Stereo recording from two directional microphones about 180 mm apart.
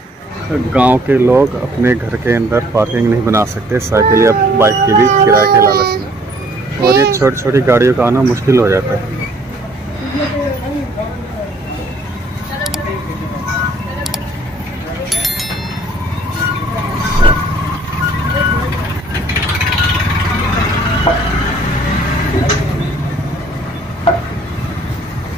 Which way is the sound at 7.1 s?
15° right (ahead or behind).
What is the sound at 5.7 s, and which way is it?
Speech, 60° right (ahead or behind).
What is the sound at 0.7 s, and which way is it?
Speech, 10° right (ahead or behind).